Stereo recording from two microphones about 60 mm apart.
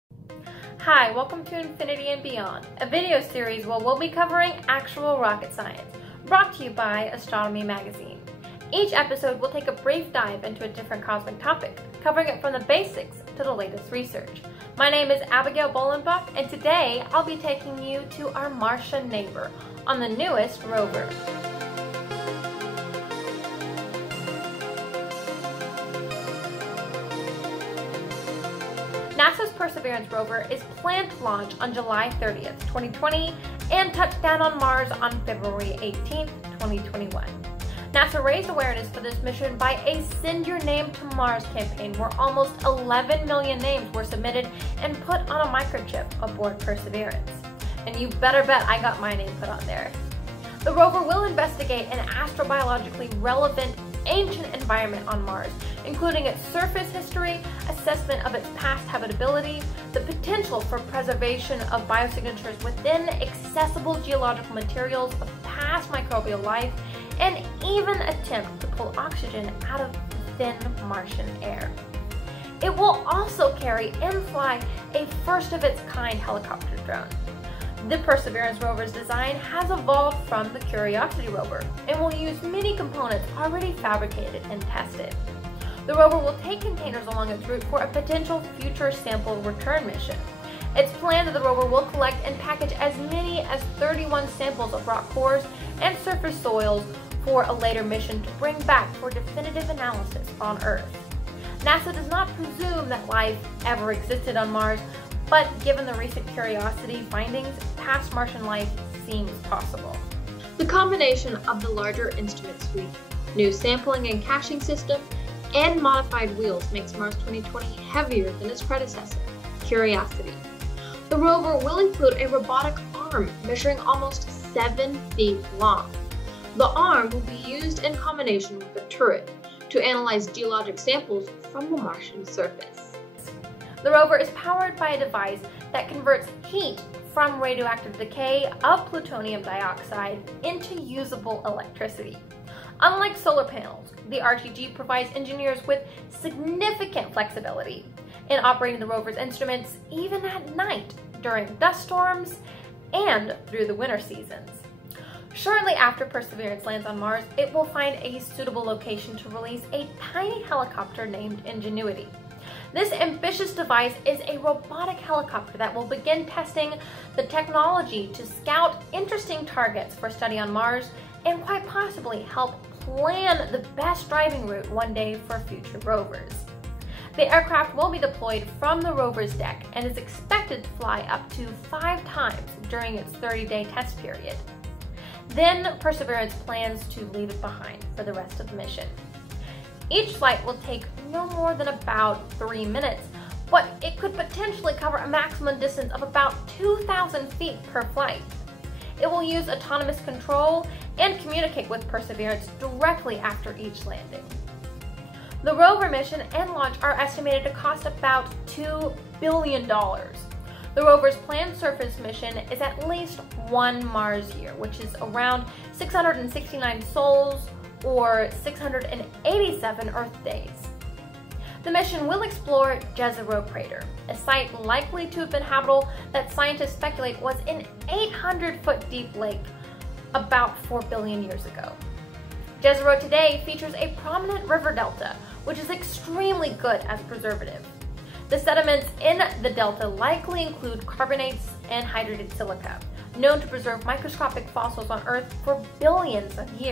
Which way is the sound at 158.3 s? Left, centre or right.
Centre.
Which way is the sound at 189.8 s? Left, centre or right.
Centre.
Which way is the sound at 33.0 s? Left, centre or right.
Centre.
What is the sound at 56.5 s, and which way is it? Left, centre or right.
Speech, left.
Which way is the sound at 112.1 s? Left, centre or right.
Centre.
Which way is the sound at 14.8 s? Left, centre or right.
Centre.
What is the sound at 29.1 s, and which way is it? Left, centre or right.
Music, centre.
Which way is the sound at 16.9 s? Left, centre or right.
Centre.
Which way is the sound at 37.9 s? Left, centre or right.
Centre.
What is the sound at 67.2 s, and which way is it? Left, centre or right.
Speech, centre.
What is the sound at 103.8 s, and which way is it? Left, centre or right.
A woman's voice, centre.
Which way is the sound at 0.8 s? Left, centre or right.
Left.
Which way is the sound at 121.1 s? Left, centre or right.
Centre.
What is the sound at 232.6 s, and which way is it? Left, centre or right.
A woman's voice, centre.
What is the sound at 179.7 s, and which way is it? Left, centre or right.
A woman's voice, centre.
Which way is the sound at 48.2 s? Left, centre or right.
Centre.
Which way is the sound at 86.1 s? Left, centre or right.
Centre.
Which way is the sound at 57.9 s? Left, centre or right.
Centre.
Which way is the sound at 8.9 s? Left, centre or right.
Centre.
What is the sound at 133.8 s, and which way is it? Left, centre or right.
Speech, centre.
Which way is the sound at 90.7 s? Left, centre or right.
Centre.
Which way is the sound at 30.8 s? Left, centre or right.
Centre.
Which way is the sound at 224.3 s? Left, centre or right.
Centre.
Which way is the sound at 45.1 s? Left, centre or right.
Centre.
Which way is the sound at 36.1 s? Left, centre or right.
Centre.